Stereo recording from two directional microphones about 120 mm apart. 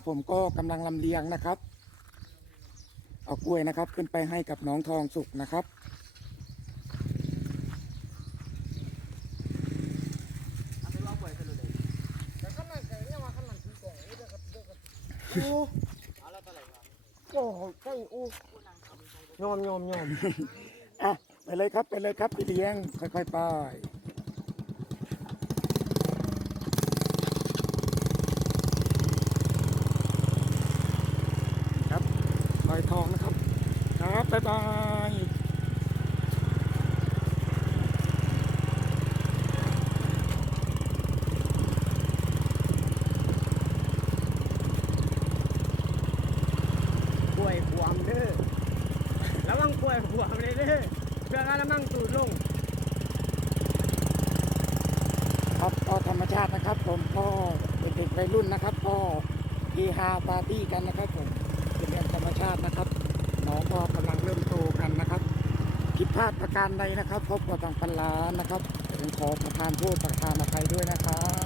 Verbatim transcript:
ผมก็กำลังลำเลียงนะครับเอากล้วยนะครับขึ้นไปให้กับน้องทองสุกนะครับโอ้โอ้ใช่โอ้ยอมยอมยอมอ่ะไปเลยครับไปเลยครับพี่เลี้ยงค่อยๆไปครับลอยทองนะครับครับบ๊ายบายความเด้อระวังกล้วยหัวเลยเด้อเพื่อการมั่งตูดลงครับก็ธรรมชาตินะครับผมก็เด็กๆวัยรุ่นนะครับก็เฮฮาปาร์ตี้กันนะครับผมเป็นเรื่องธรรมชาตินะครับน้องก็กำลังเริ่มโตกันนะครับผิดพลาดประการใดนะครับครอบครัวต่างปัญหานะครับขอประทานโทษประทานอภัยด้วยนะครับ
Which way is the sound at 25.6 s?
5° right (ahead or behind).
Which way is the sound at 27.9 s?
Centre (ahead or behind).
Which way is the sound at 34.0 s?
25° left (ahead or behind).